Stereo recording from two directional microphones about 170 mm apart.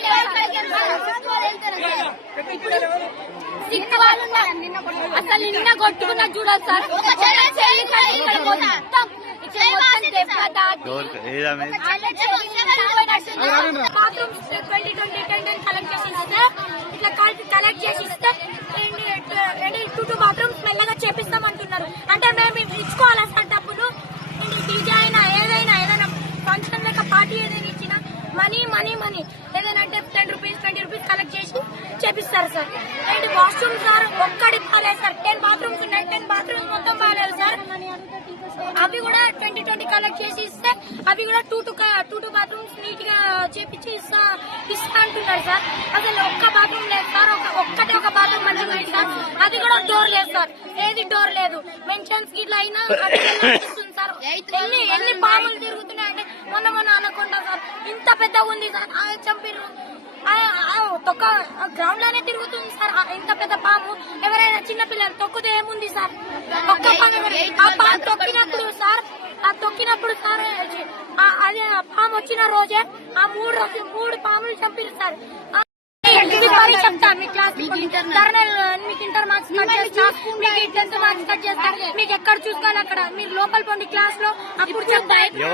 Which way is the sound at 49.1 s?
30° right (ahead or behind).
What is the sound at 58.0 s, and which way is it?
Speech, 30° right (ahead or behind).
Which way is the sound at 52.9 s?
Centre (ahead or behind).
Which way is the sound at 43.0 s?
30° right (ahead or behind).